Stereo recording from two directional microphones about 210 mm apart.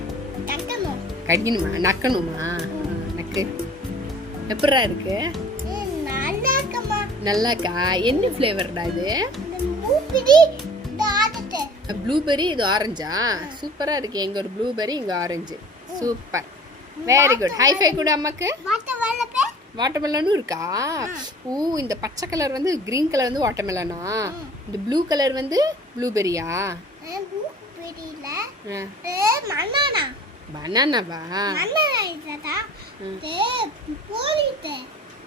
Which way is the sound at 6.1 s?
40° right (ahead or behind).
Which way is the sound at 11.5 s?
20° right (ahead or behind).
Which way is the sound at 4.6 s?
20° right (ahead or behind).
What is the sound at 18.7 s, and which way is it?
A child's voice, 5° right (ahead or behind).